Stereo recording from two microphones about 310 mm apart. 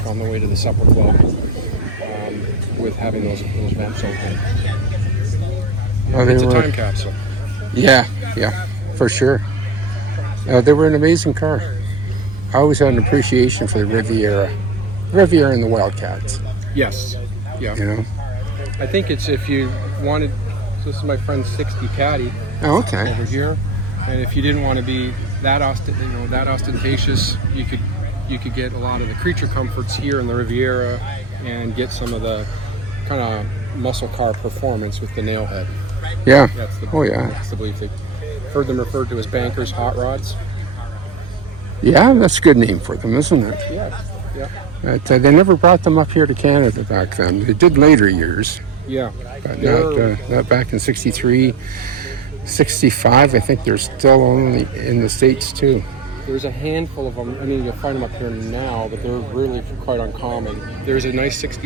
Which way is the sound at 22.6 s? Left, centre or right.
Centre.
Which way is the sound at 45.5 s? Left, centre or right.
Right.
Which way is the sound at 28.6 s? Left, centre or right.
Right.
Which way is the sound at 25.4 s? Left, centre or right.
Right.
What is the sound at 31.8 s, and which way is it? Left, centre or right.
Speech, centre.